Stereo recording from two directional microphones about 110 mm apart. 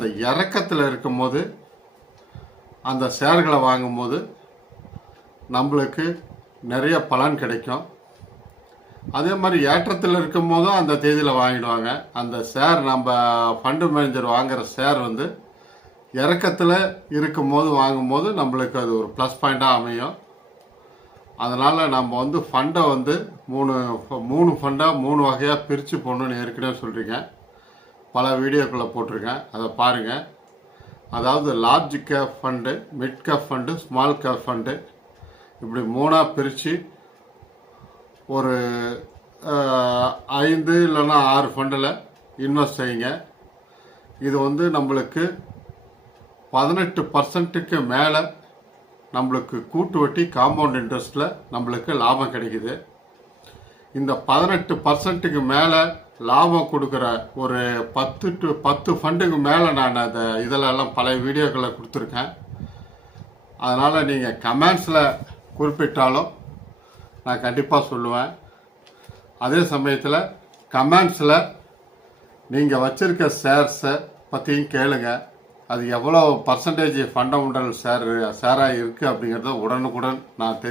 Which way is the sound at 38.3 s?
15° left (ahead or behind).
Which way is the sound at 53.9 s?
15° left (ahead or behind).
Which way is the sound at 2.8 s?
15° left (ahead or behind).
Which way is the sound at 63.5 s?
15° left (ahead or behind).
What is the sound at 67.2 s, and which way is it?
A man's voice, 15° left (ahead or behind).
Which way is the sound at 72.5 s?
15° left (ahead or behind).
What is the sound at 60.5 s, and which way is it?
A man's voice, 15° left (ahead or behind).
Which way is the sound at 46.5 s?
10° left (ahead or behind).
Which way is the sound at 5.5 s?
15° left (ahead or behind).